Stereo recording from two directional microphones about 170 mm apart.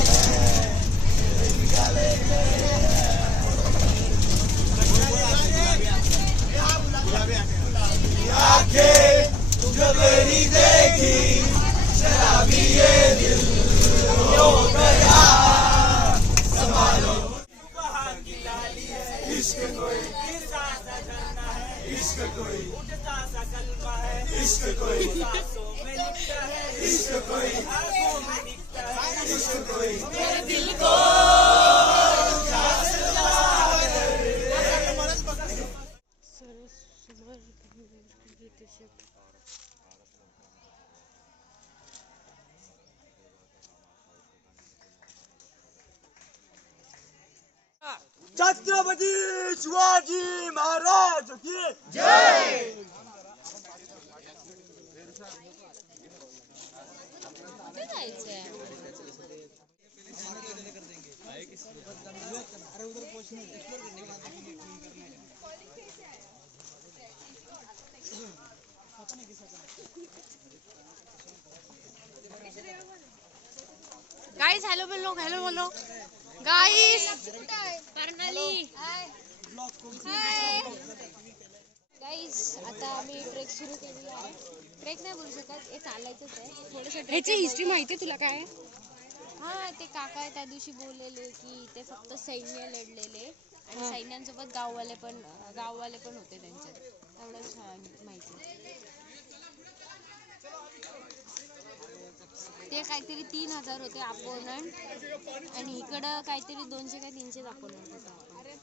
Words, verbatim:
छत्रपती शिवाजी महाराज की जय। Guys hello बोलो, hello बोलो गाइस। प्रणाली गाइस, आता आम्ही ट्रेक सुरू केली आहे. ट्रेक नाही बोलू शकत, हे चालायचंच आहे थोडंसं. ह्याची हिस्ट्री माहिती तुला काय? हा, ते काका त्या दिवशी बोललेले की ते फक्त सैन्य लढलेले आणि सैन्यांसोबत गाववाले पण गाववाले पण होते त्यांच्यात, एवढंच माहिती. ते काहीतरी तीन हजार होते अपोनंट आणि इकडं काहीतरी दोनशे काय तीनशे अपोनंट होते.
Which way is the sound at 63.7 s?
75° right (ahead or behind).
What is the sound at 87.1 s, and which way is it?
Speech, 45° right (ahead or behind).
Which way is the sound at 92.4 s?
55° right (ahead or behind).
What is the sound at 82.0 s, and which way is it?
Speech, 5° right (ahead or behind).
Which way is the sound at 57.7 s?
50° right (ahead or behind).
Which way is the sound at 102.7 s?
10° left (ahead or behind).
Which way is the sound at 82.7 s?
10° left (ahead or behind).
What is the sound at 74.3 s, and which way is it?
A child's voice, 15° right (ahead or behind).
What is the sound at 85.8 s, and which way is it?
Speech, 10° right (ahead or behind).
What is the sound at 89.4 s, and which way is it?
A woman's voice, 10° right (ahead or behind).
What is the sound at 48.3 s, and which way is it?
A man's voice, 20° left (ahead or behind).